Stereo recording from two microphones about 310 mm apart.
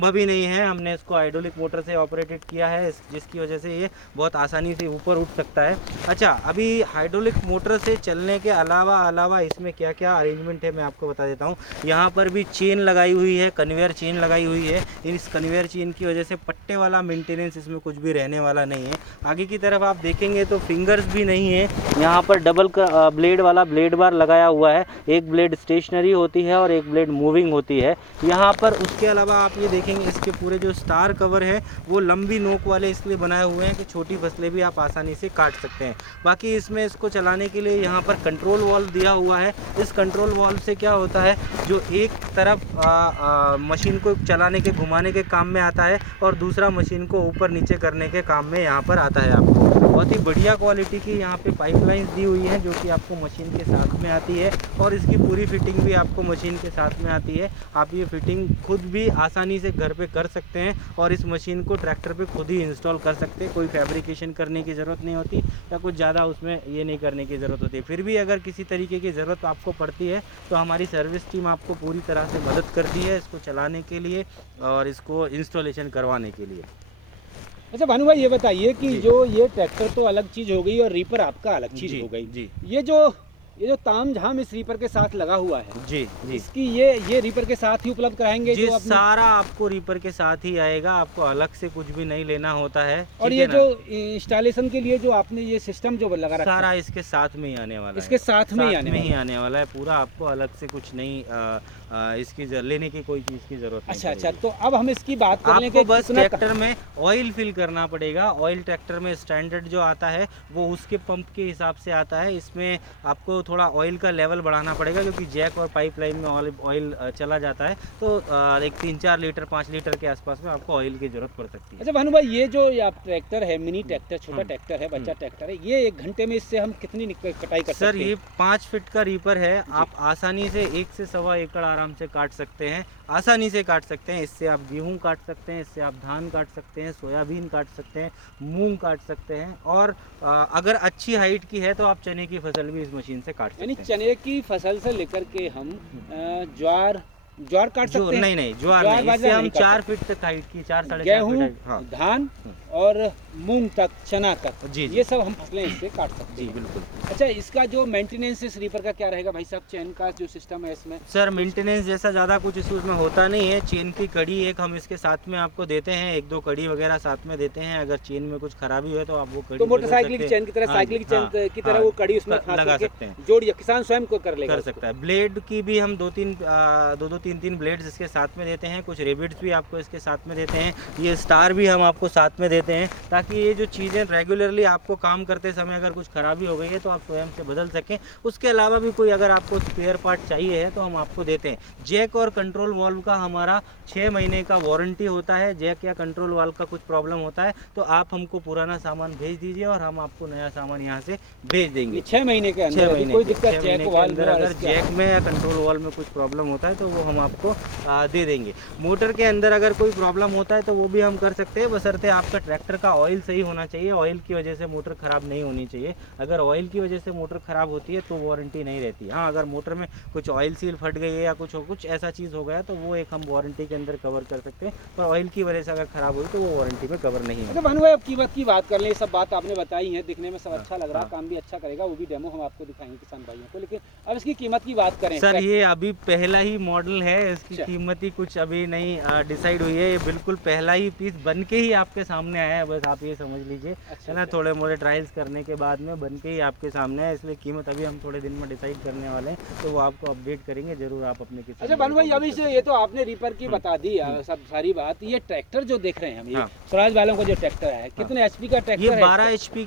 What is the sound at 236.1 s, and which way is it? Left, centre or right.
Speech, right.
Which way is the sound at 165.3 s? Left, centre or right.
Right.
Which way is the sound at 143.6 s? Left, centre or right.
Centre.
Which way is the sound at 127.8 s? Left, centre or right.
Right.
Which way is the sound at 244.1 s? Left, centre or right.
Right.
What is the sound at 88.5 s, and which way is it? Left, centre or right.
Speech, right.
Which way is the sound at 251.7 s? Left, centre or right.
Centre.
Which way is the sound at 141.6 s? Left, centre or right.
Right.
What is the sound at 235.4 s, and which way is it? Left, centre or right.
Speech, right.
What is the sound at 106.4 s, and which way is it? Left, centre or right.
Speech, right.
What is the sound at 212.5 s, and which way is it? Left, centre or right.
Speech, right.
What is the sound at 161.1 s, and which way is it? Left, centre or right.
Speech, right.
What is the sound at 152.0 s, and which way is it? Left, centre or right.
Speech, centre.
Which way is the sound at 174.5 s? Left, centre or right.
Right.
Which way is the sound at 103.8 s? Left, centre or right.
Right.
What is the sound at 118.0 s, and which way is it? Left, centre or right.
Speech, right.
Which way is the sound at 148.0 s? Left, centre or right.
Right.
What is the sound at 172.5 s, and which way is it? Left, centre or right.
Speech, right.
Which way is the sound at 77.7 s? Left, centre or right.
Centre.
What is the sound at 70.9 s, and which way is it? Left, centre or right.
Speech, right.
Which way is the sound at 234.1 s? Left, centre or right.
Centre.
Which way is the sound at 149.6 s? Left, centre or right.
Right.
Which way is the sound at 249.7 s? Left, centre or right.
Right.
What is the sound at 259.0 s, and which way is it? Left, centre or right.
Speech, right.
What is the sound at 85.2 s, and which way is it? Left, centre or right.
Speech, right.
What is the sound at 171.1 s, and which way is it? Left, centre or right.
Speech, right.